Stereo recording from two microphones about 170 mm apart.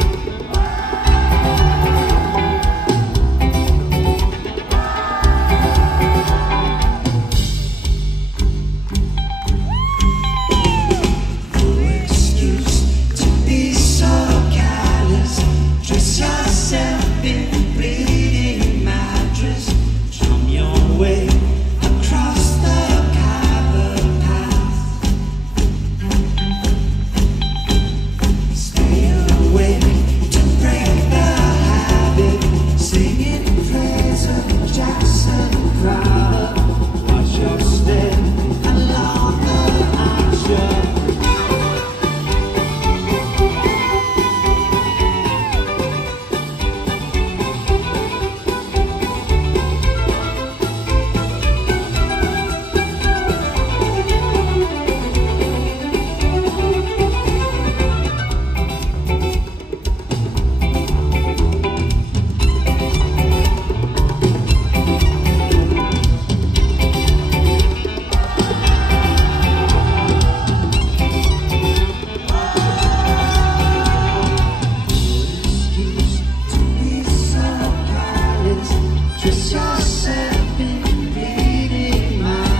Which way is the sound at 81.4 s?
25° left (ahead or behind).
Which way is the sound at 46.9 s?
30° left (ahead or behind).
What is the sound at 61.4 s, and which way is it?
Music, 30° left (ahead or behind).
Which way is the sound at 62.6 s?
30° left (ahead or behind).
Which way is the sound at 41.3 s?
30° left (ahead or behind).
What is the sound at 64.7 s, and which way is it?
Music, 30° left (ahead or behind).